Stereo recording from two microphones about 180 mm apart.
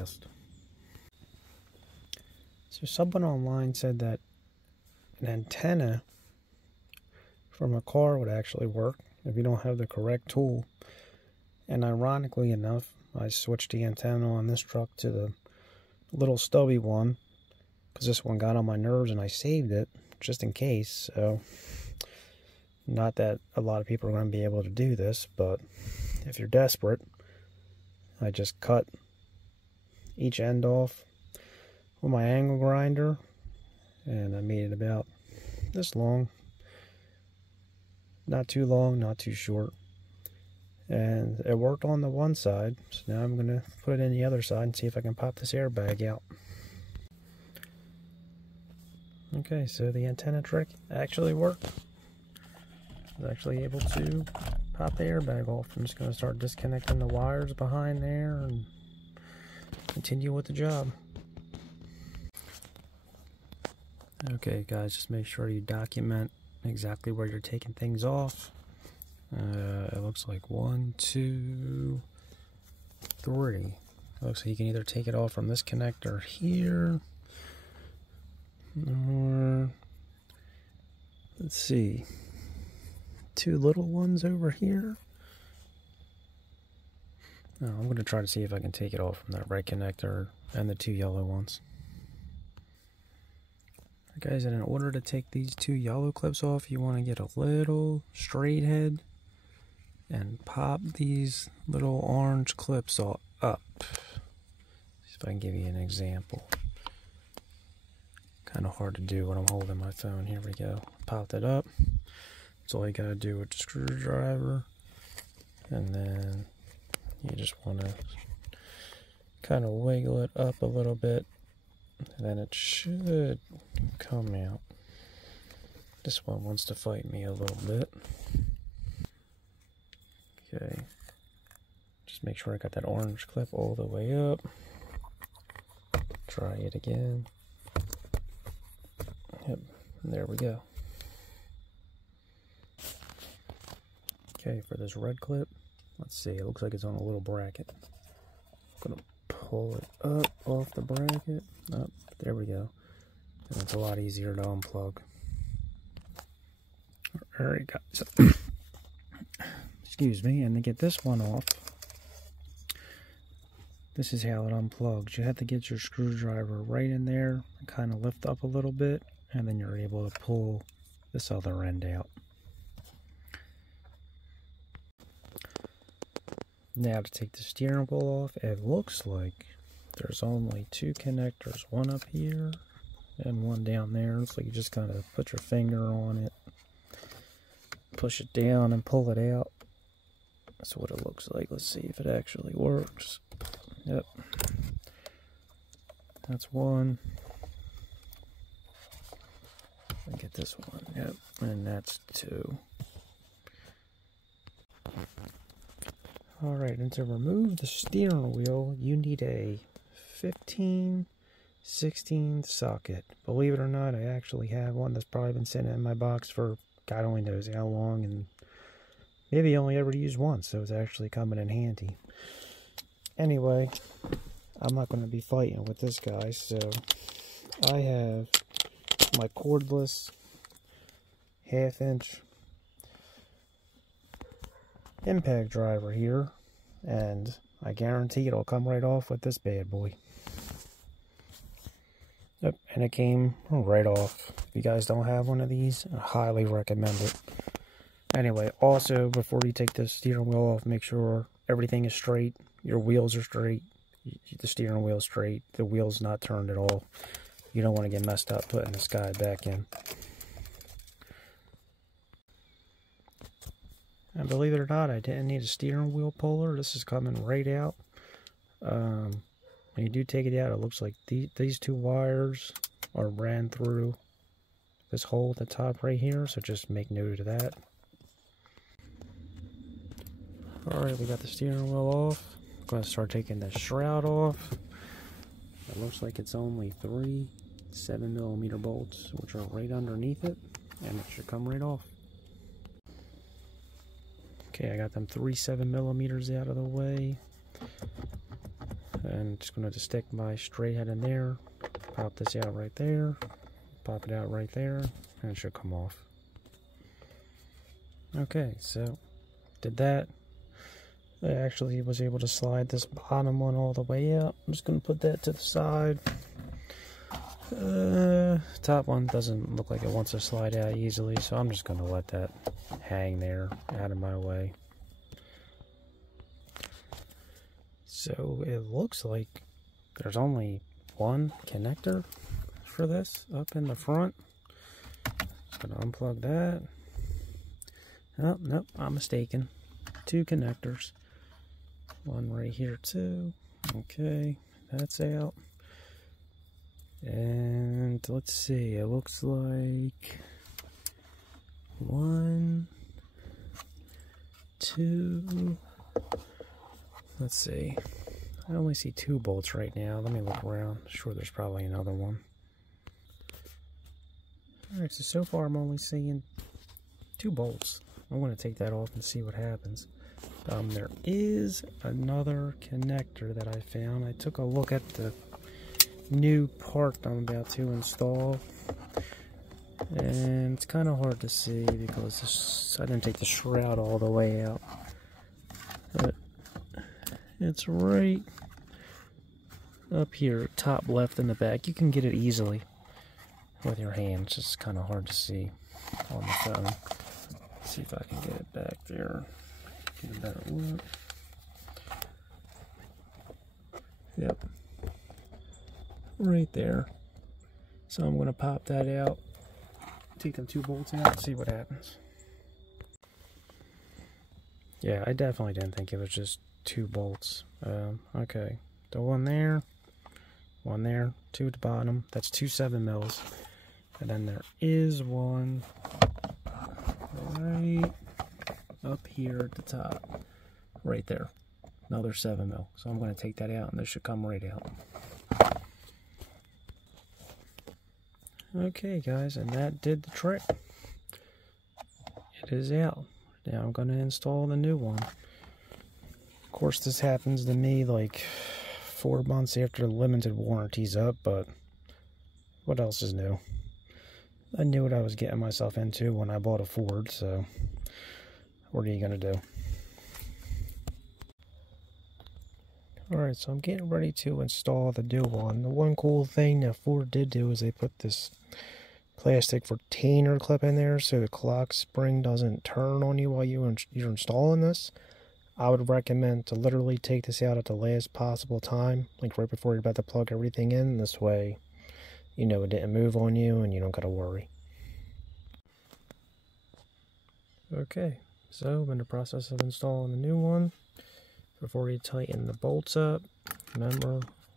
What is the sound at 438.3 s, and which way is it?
Speech, centre (ahead or behind).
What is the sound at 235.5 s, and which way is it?
Speech, 15° right (ahead or behind).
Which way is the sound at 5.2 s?
Centre (ahead or behind).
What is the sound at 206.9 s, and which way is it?
Speech, 25° right (ahead or behind).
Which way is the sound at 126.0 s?
5° right (ahead or behind).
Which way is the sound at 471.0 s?
5° left (ahead or behind).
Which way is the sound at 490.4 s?
15° left (ahead or behind).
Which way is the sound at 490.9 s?
30° left (ahead or behind).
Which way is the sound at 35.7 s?
Centre (ahead or behind).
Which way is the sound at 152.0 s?
15° right (ahead or behind).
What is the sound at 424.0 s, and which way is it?
Speech, 5° left (ahead or behind).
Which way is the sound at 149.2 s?
15° right (ahead or behind).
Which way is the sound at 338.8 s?
5° left (ahead or behind).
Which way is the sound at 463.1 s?
5° right (ahead or behind).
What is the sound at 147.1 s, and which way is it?
Speech, 40° right (ahead or behind).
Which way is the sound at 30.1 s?
5° left (ahead or behind).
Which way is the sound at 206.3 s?
10° right (ahead or behind).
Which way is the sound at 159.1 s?
10° right (ahead or behind).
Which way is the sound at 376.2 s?
5° left (ahead or behind).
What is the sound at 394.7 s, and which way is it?
Speech, 15° right (ahead or behind).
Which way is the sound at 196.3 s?
10° right (ahead or behind).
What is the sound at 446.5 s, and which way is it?
Speech, 5° right (ahead or behind).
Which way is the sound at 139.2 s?
15° right (ahead or behind).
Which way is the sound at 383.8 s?
15° left (ahead or behind).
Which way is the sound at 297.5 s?
Centre (ahead or behind).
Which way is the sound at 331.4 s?
25° left (ahead or behind).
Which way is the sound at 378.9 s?
10° left (ahead or behind).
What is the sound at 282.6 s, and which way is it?
Speech, centre (ahead or behind).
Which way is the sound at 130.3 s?
20° left (ahead or behind).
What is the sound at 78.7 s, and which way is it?
Speech, centre (ahead or behind).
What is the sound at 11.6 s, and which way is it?
Speech, 5° left (ahead or behind).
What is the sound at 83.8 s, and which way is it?
Speech, 10° right (ahead or behind).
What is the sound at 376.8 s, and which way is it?
Speech, 10° left (ahead or behind).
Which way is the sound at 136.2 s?
5° right (ahead or behind).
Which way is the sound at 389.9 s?
5° right (ahead or behind).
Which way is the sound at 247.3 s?
20° right (ahead or behind).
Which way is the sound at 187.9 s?
30° right (ahead or behind).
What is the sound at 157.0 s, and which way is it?
Speech, 20° right (ahead or behind).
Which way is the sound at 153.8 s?
15° right (ahead or behind).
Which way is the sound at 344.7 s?
10° left (ahead or behind).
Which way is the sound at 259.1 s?
10° right (ahead or behind).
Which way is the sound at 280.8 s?
Centre (ahead or behind).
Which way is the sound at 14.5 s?
25° left (ahead or behind).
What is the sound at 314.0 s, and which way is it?
Speech, 20° left (ahead or behind).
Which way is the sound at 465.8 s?
5° right (ahead or behind).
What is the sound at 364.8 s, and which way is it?
Speech, 20° right (ahead or behind).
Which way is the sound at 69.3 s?
Centre (ahead or behind).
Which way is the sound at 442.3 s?
Centre (ahead or behind).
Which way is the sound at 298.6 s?
5° right (ahead or behind).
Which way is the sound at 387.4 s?
Centre (ahead or behind).